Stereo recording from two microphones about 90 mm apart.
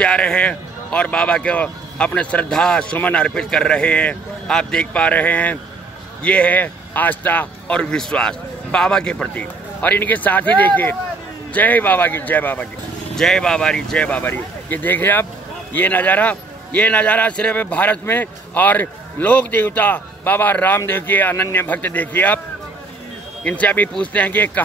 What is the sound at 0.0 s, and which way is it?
A man's voice, 10° left (ahead or behind).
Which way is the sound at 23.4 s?
15° left (ahead or behind).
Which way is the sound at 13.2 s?
5° left (ahead or behind).